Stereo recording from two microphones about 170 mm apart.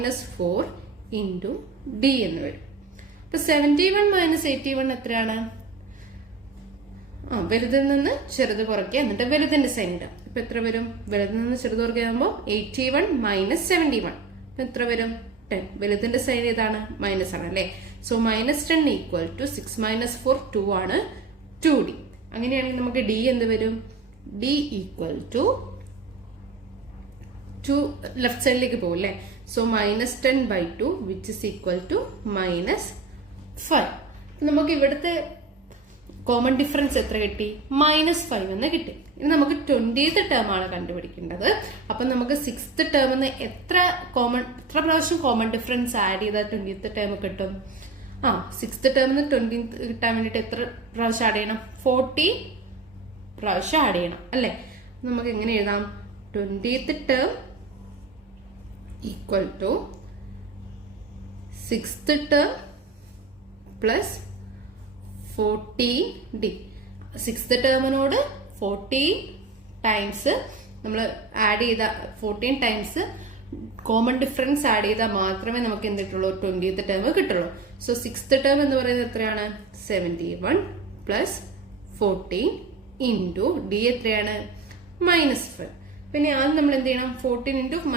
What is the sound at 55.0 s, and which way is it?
A woman's voice, 70° right (ahead or behind).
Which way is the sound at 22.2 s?
50° right (ahead or behind).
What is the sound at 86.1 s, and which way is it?
A woman's voice, 50° right (ahead or behind).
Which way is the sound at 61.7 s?
65° right (ahead or behind).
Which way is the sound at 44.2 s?
55° right (ahead or behind).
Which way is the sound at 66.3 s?
60° right (ahead or behind).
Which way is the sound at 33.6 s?
50° right (ahead or behind).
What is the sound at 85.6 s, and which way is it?
A woman's voice, 60° right (ahead or behind).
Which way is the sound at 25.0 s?
55° right (ahead or behind).